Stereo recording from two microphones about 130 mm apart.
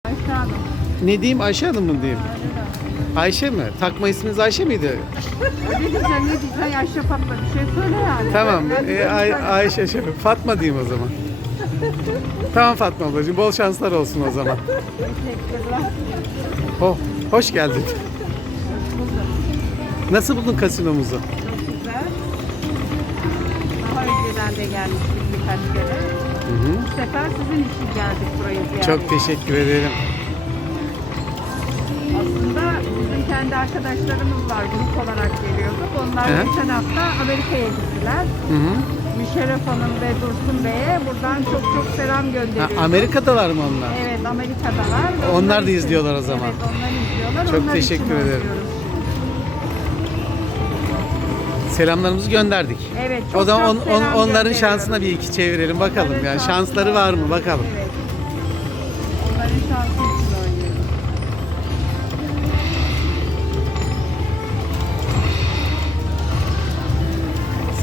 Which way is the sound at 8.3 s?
5° right (ahead or behind).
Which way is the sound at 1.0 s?
Centre (ahead or behind).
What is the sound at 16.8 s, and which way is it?
Speech, 10° right (ahead or behind).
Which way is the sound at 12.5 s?
15° right (ahead or behind).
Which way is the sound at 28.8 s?
20° right (ahead or behind).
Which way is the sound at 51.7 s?
15° right (ahead or behind).